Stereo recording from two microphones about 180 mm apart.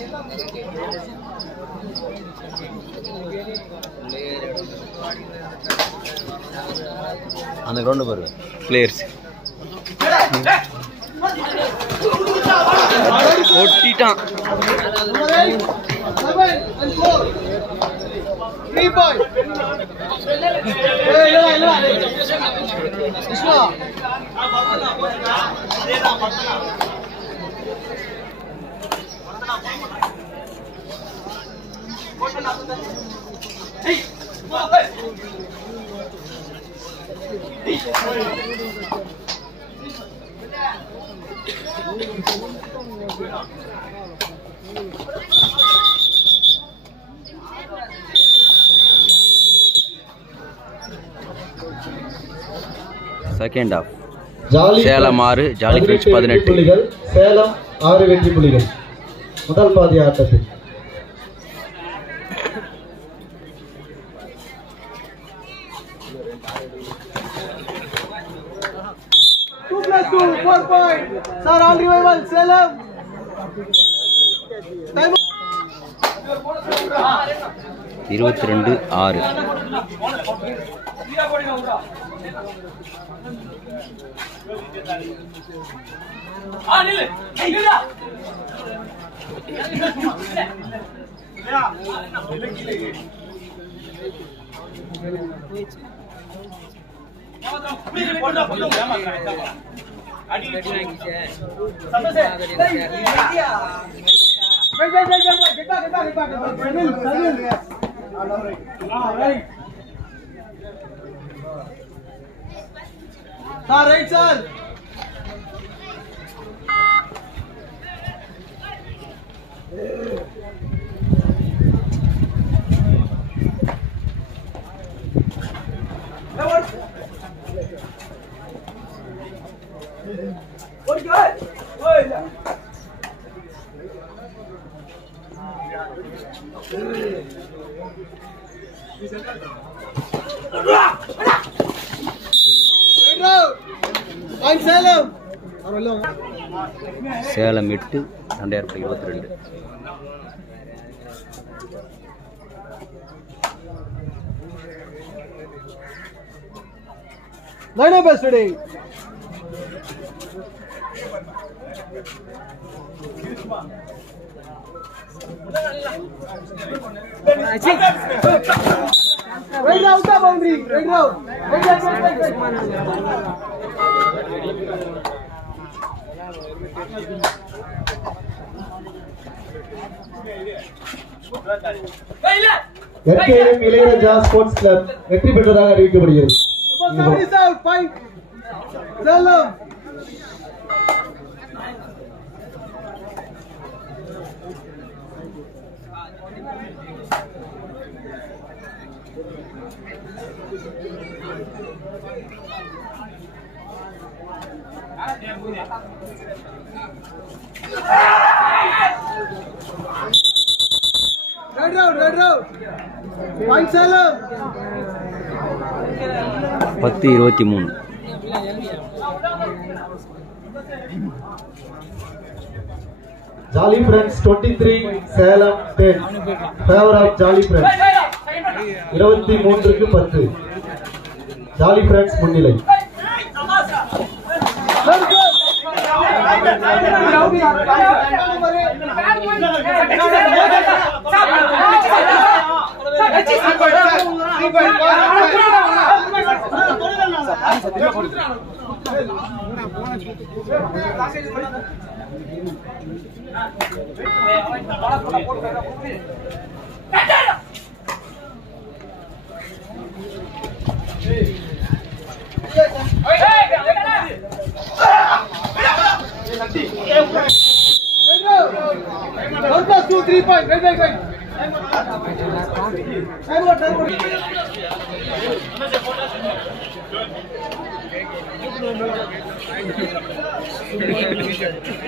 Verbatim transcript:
அந்த கிரவுண்ட் பாரு players ஒட்டிட்டான். Second half Salem ஆறு ஜாலி ஃபிஷ் பதினெட்டு புள்ளிகள், சேலம் ஆறு வெற்றி புள்ளிகள் முதல் பாதி ஆட்டத்தில். Sir, all revival, Salem. இருபத்தி ரெண்டு ஆறு. Sir, right, sir. What good? Salem எட்டு ரெண்டாயிரத்தி இருபத்தி ரெண்டு. Right out the boundary, right out. Right out, right out, right எர்கேஎம் Ilaiyaraaja sports club வெற்றி பெற்றதாக அறிவிக்கப்படுகிறது. Is out, point. Salam. Red round, red round. Point Salam. பத்து இருபத்தி மூணு. Jolly Friends twenty-three, Salam ten. Favor of Jolly Friends. இருபத்தி மூன்றுக்கு பத்து. Jolly Friends முன்னிலை. One plus two, three point. Right, right, right. Time out, time out.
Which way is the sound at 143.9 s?
65° left (ahead or behind).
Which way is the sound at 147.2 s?
20° left (ahead or behind).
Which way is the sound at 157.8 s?
45° right (ahead or behind).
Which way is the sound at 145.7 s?
90° left.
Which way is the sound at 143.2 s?
70° left (ahead or behind).